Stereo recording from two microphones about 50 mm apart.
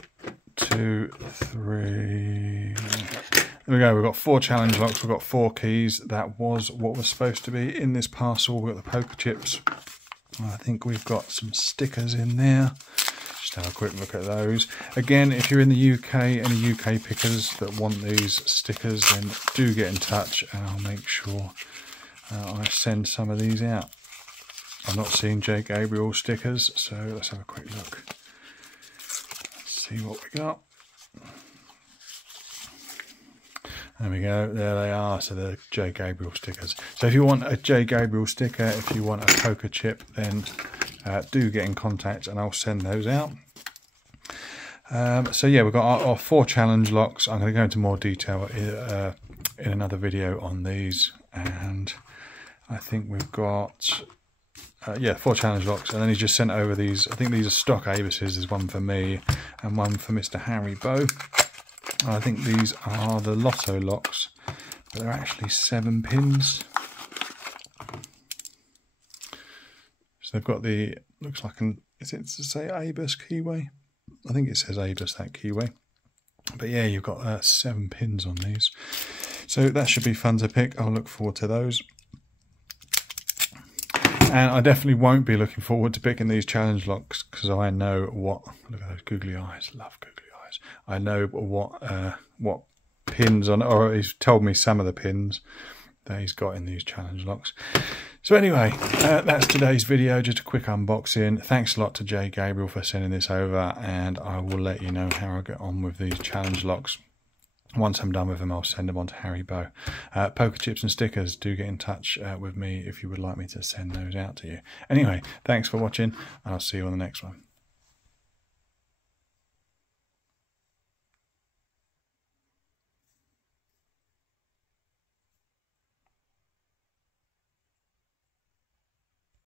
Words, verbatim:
two, three. There we go. We've got four challenge locks. We've got four keys. That was what was supposed to be in this parcel. We've got the poker chips. I think we've got some stickers in there. Just have a quick look at those. Again, if you're in the U K, any U K pickers that want these stickers, then do get in touch and I'll make sure uh, I send some of these out. I'm not seeing Jake Gabriel stickers, so let's have a quick look. Let's see what we got. There we go, there they are, so they're Jake Gabriel stickers. So if you want a Jake Gabriel sticker, if you want a poker chip, then uh, do get in contact and I'll send those out. Um, so yeah, we've got our, our four challenge locks. I'm going to go into more detail uh, in another video on these. And I think we've got, uh, yeah, four challenge locks. And then he's just sent over these, I think these are stock Avises. There's one for me and one for Mister Harry Bow. I think these are the Lotto locks, but they're actually seven pins. So they've got the, looks like an, is it to say Abus keyway? I think it says Abus, that keyway. But yeah, you've got uh, seven pins on these. So that should be fun to pick. I'll look forward to those. And I definitely won't be looking forward to picking these challenge locks because I know what, look at those googly eyes, love googly eyes. I know what uh, what pins on, or he's told me some of the pins that he's got in these challenge locks. So anyway, uh, that's today's video, just a quick unboxing. Thanks a lot to Jay Gabriel for sending this over, and I will let you know how I get on with these challenge locks. Once I'm done with them, I'll send them on to Harry Bow. Uh, poker chips and stickers, do get in touch uh, with me if you would like me to send those out to you. Anyway, thanks for watching, and I'll see you on the next one.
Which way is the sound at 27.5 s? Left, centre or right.
Centre.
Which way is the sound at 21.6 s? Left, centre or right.
Right.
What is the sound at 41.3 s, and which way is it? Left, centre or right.
Speech, right.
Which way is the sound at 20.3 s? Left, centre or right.
Right.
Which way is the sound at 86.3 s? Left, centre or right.
Centre.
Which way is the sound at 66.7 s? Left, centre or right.
Left.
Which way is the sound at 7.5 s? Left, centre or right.
Centre.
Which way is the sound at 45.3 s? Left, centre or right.
Right.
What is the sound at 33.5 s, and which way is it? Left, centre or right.
Chopping, right.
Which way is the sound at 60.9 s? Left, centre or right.
Centre.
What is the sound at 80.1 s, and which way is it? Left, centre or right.
Speech, centre.